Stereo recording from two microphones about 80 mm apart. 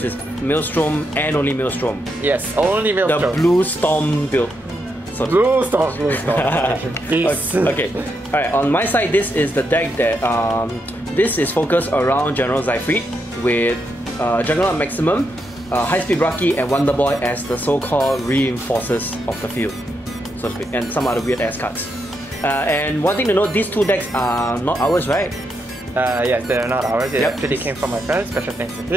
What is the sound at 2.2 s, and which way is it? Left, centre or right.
Speech, right.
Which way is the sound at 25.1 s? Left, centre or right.
Left.